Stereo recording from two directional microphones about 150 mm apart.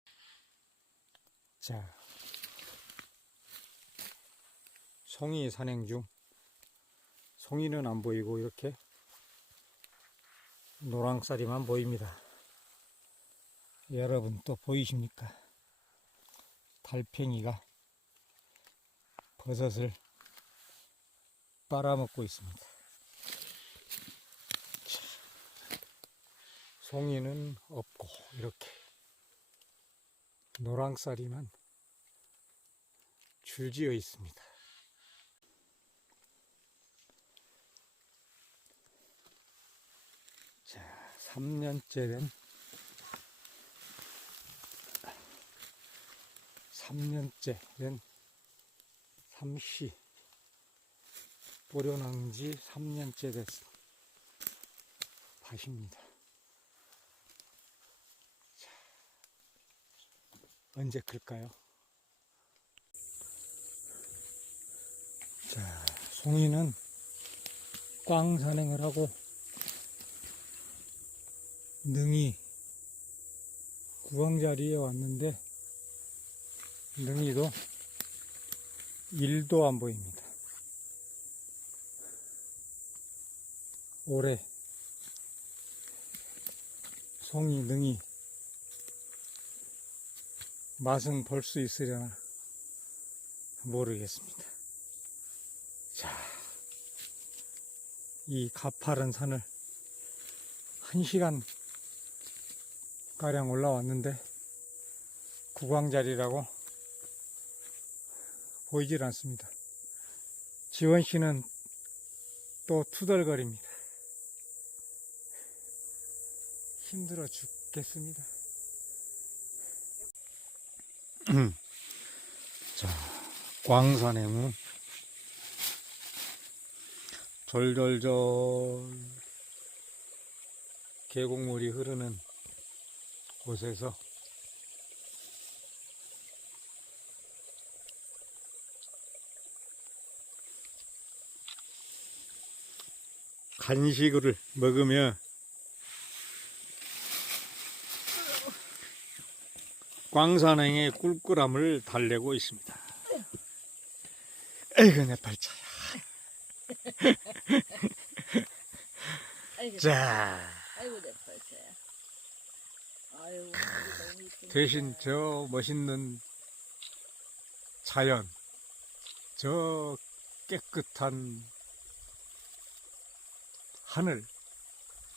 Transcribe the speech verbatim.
자, 송이 산행 중. 송이는 안 보이고 이렇게 노랑쌀이만 보입니다. 여러분 또 보이십니까? 달팽이가 버섯을 빨아먹고 있습니다. 자, 송이는 없고 이렇게 노랑쌀이만 줄지어 있습니다. 자, 삼 년째 된 삼 년째 된 삼시 뿌려놓은 지 삼 년째 됐어. 밭입니다. 자, 언제 클까요? 자, 송이는 꽝 산행을 하고 능이 구강자리에 왔는데 능이도 일도 안 보입니다. 올해 송이, 능이 맛은 볼 수 있으려나 모르겠습니다. 자, 이 가파른 산을 한 시간 가량 올라왔는데 구강자리라고 보이질 않습니다. 지원씨는 또 투덜거립니다. 힘들어 죽겠습니다. 자, 광산행은 졸졸졸 계곡물이 흐르는 곳에서 간식을 먹으며 광산행의 꿀꿀함을 달래고 있습니다. 에이구, 내 팔자야. 자, 아이고, 내 팔자야. 아유, 대신 저 멋있는 자연, 저 깨끗한 하늘,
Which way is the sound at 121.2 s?
10° right (ahead or behind).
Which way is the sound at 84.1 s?
35° left (ahead or behind).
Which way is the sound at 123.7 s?
10° right (ahead or behind).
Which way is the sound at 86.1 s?
90° right.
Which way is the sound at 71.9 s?
55° left (ahead or behind).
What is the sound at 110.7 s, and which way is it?
Speech, 10° left (ahead or behind).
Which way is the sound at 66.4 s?
15° left (ahead or behind).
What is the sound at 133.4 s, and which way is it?
Speech, 10° left (ahead or behind).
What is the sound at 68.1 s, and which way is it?
Speech, 40° left (ahead or behind).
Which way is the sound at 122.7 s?
5° right (ahead or behind).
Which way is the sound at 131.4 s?
10° left (ahead or behind).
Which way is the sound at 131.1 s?
5° left (ahead or behind).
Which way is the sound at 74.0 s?
55° left (ahead or behind).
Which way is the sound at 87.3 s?
15° left (ahead or behind).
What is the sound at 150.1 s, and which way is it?
Speech, centre (ahead or behind).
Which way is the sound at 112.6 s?
10° right (ahead or behind).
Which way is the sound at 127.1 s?
10° right (ahead or behind).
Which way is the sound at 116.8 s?
5° right (ahead or behind).